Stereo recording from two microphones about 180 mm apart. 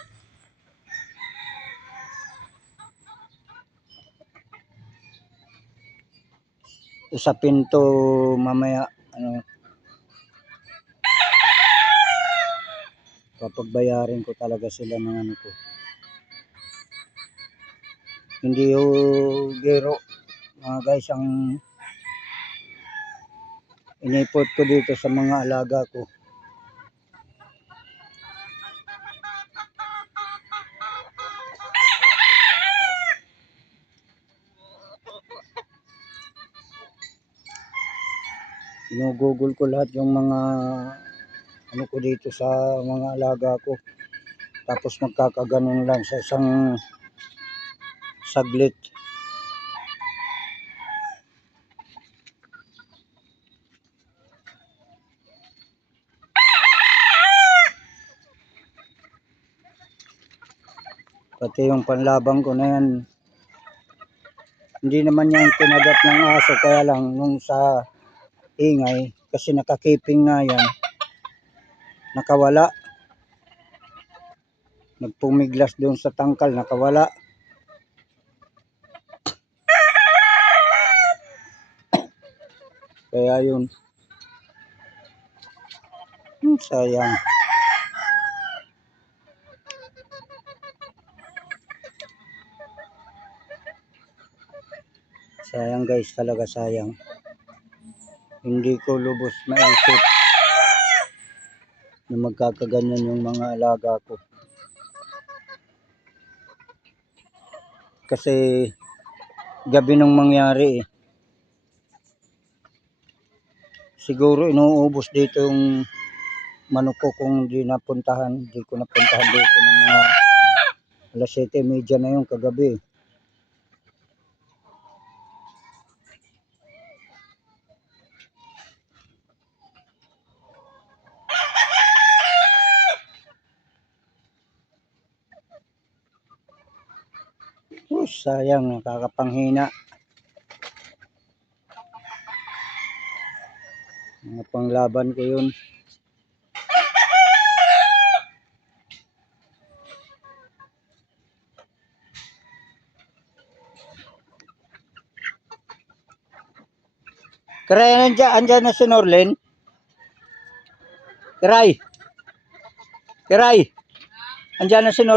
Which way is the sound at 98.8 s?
25° left (ahead or behind).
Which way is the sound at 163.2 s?
10° left (ahead or behind).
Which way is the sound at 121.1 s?
15° left (ahead or behind).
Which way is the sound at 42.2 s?
20° left (ahead or behind).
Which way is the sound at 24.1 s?
20° left (ahead or behind).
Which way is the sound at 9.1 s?
5° left (ahead or behind).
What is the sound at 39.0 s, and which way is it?
Speech, 5° left (ahead or behind).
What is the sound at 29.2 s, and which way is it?
Chicken, 20° right (ahead or behind).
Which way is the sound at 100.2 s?
75° left (ahead or behind).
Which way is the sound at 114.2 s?
10° left (ahead or behind).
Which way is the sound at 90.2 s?
45° left (ahead or behind).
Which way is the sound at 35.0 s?
30° left (ahead or behind).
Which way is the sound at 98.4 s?
10° left (ahead or behind).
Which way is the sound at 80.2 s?
15° right (ahead or behind).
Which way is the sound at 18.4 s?
5° left (ahead or behind).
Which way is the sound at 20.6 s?
15° left (ahead or behind).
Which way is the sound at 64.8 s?
5° left (ahead or behind).